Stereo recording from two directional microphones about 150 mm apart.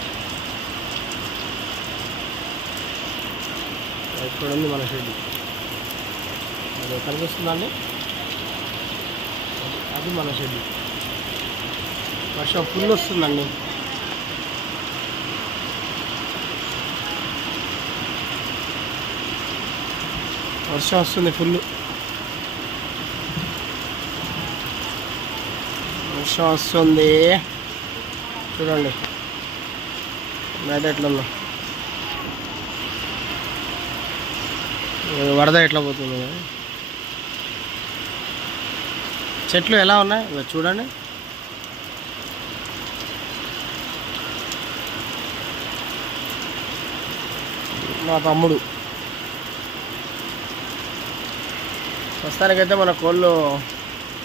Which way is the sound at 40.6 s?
20° right (ahead or behind).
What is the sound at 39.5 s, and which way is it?
Speech, 5° right (ahead or behind).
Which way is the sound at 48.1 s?
35° right (ahead or behind).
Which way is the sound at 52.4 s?
15° right (ahead or behind).